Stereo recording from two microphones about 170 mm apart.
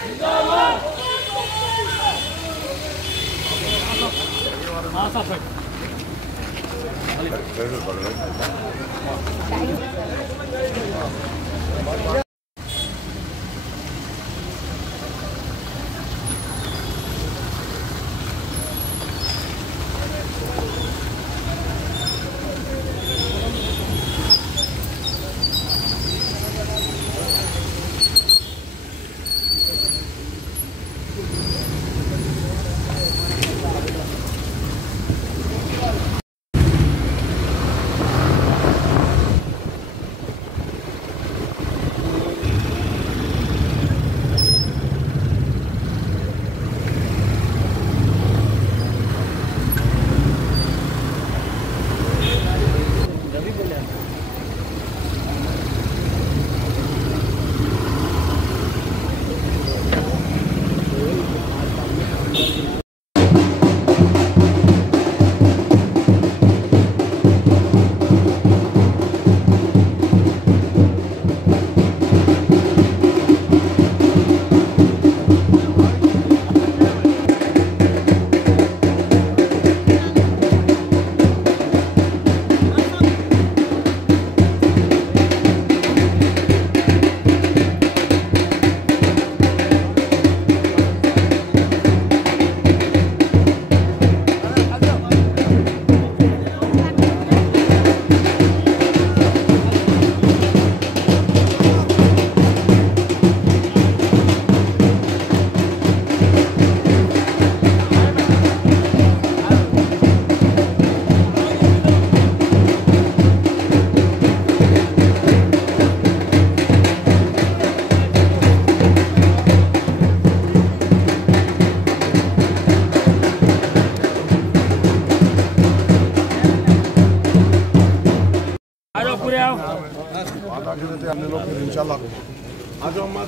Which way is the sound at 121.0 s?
70° right (ahead or behind).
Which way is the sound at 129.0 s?
10° left (ahead or behind).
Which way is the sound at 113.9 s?
75° right (ahead or behind).